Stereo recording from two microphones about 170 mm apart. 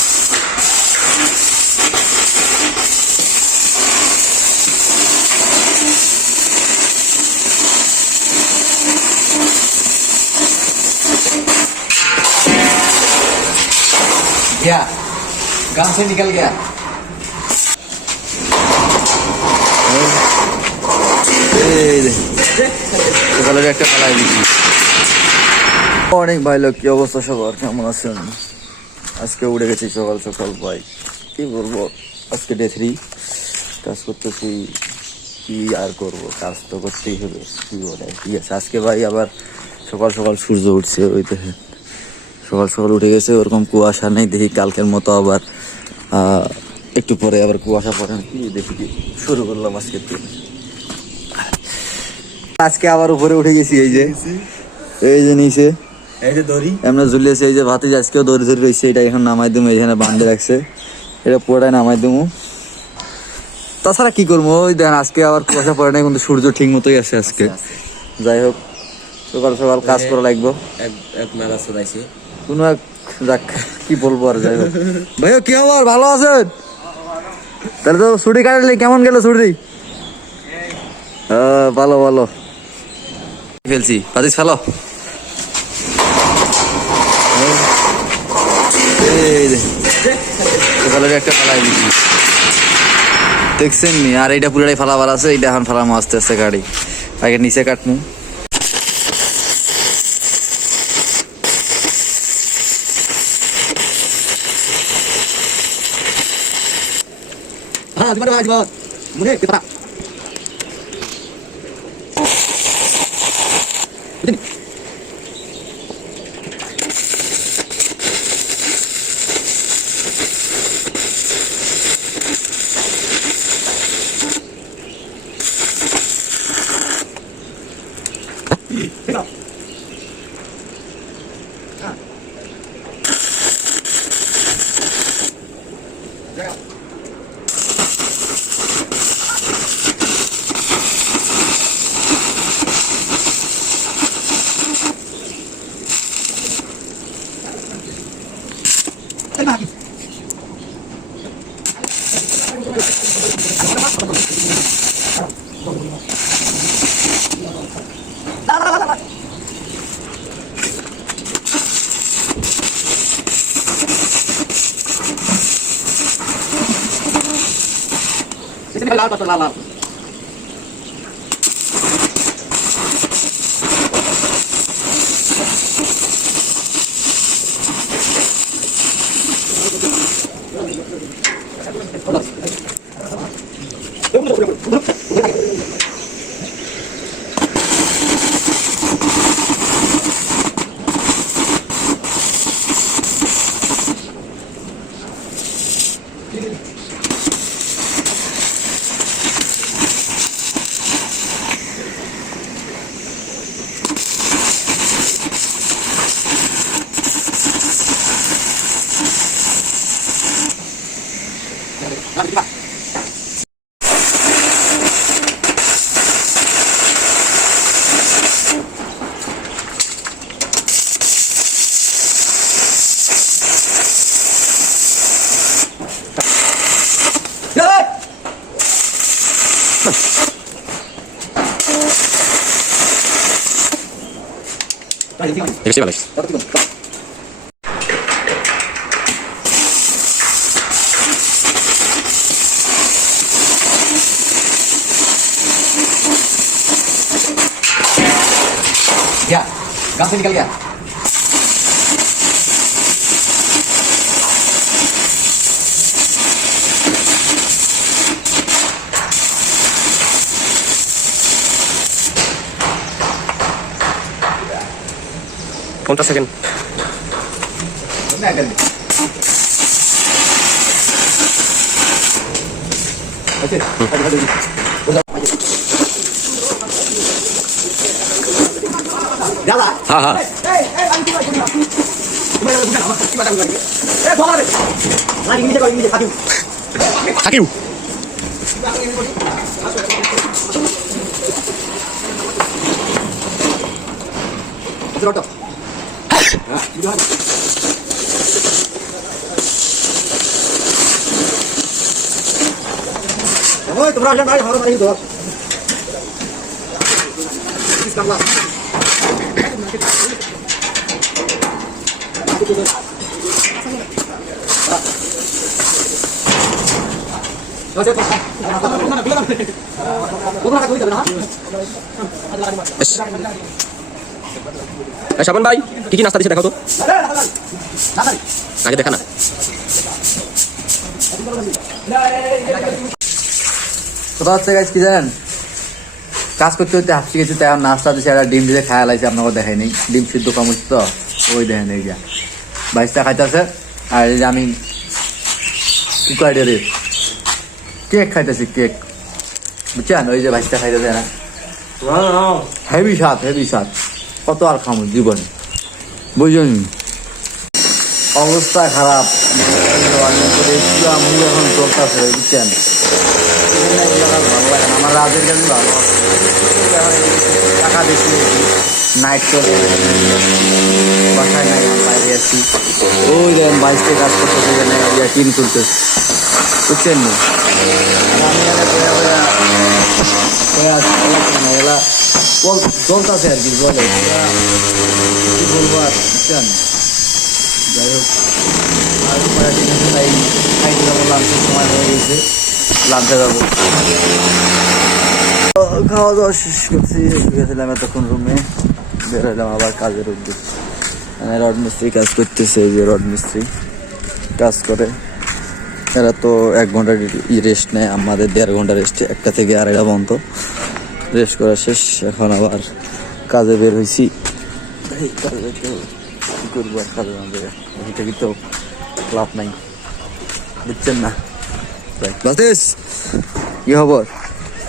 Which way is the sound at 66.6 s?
45° left (ahead or behind).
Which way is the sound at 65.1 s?
15° left (ahead or behind).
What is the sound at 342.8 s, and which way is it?
Speech, 10° left (ahead or behind).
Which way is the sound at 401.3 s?
25° left (ahead or behind).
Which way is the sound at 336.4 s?
15° left (ahead or behind).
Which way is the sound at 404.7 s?
15° left (ahead or behind).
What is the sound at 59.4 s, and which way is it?
A man's voice, 40° left (ahead or behind).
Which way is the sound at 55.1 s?
45° left (ahead or behind).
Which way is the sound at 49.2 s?
20° left (ahead or behind).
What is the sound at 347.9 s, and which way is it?
Speech, 15° left (ahead or behind).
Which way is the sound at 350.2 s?
10° right (ahead or behind).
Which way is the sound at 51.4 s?
90° left.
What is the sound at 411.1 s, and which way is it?
Speech, 10° left (ahead or behind).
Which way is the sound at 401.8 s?
45° left (ahead or behind).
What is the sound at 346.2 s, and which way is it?
Speech, 20° left (ahead or behind).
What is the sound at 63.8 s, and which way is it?
A man's voice, 35° left (ahead or behind).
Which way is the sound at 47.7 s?
25° left (ahead or behind).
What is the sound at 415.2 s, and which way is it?
Speech, 20° left (ahead or behind).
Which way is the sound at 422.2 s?
70° left (ahead or behind).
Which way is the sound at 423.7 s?
25° left (ahead or behind).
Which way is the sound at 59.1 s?
20° left (ahead or behind).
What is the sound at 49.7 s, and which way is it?
Speech, 10° left (ahead or behind).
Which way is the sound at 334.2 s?
20° left (ahead or behind).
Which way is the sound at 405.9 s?
20° left (ahead or behind).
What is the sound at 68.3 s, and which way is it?
Speech, 15° left (ahead or behind).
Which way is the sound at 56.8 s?
35° left (ahead or behind).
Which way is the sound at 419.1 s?
10° left (ahead or behind).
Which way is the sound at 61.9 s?
35° left (ahead or behind).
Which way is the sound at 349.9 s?
10° left (ahead or behind).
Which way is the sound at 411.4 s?
30° left (ahead or behind).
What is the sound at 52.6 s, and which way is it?
Speech, 10° left (ahead or behind).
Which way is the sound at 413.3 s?
20° left (ahead or behind).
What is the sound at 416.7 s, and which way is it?
Speech, 15° left (ahead or behind).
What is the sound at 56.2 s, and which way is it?
Speech, 70° right (ahead or behind).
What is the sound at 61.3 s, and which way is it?
Speech, 25° left (ahead or behind).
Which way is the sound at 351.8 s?
20° left (ahead or behind).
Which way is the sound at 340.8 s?
35° left (ahead or behind).